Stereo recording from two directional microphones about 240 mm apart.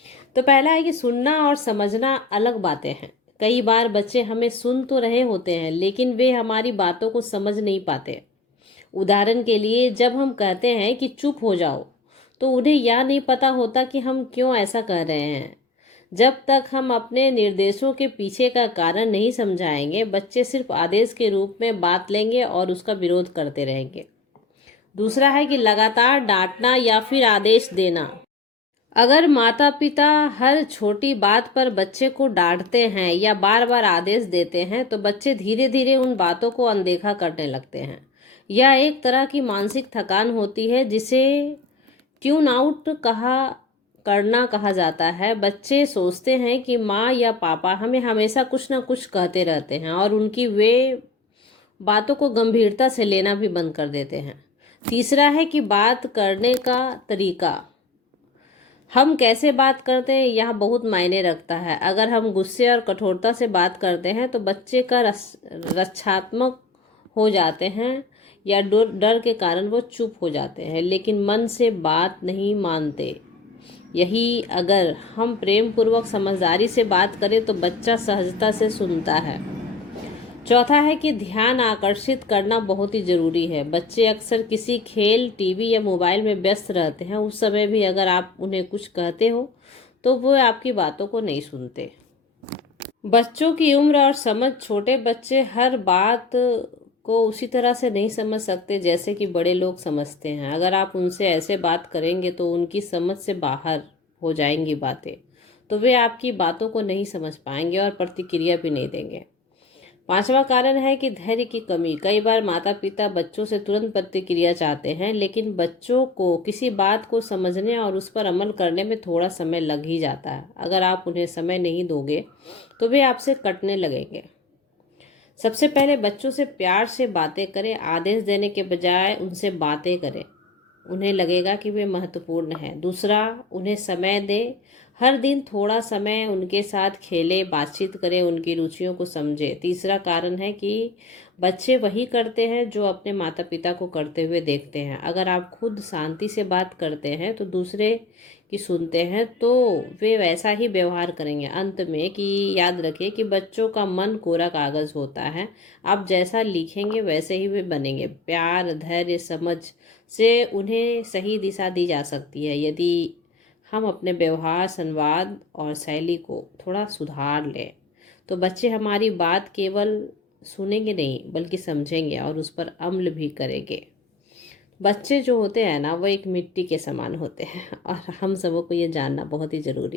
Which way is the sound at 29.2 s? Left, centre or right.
Left.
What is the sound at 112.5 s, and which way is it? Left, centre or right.
Speech, left.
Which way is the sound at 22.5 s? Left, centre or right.
Left.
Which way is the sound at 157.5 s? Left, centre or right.
Left.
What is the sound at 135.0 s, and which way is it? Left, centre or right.
Speech, left.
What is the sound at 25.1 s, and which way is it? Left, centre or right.
Speech, left.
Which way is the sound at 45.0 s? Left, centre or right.
Left.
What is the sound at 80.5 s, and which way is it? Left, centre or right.
A woman's voice, left.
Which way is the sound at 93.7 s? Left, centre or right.
Left.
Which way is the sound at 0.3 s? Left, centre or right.
Left.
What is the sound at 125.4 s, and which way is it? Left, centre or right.
Speech, left.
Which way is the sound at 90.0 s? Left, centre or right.
Left.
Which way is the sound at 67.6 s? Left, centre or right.
Left.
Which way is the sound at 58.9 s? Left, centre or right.
Left.